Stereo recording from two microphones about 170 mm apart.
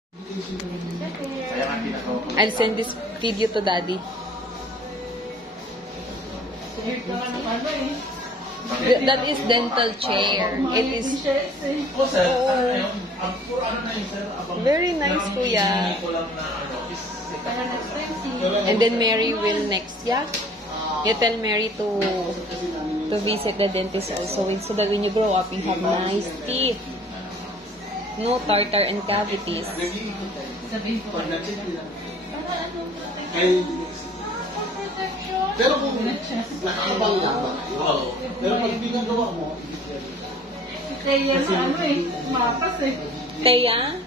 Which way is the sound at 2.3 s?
30° right (ahead or behind).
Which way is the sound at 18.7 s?
25° right (ahead or behind).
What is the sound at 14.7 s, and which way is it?
A woman's voice, 20° right (ahead or behind).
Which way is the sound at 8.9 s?
25° right (ahead or behind).